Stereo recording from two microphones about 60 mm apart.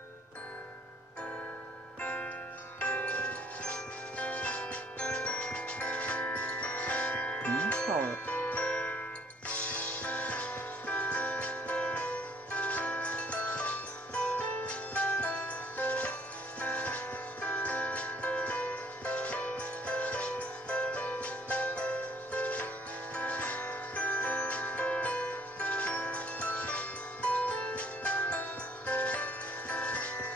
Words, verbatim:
嗯，好了。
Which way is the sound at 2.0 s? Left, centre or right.
Left.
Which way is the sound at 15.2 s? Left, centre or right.
Left.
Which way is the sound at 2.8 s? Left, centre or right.
Left.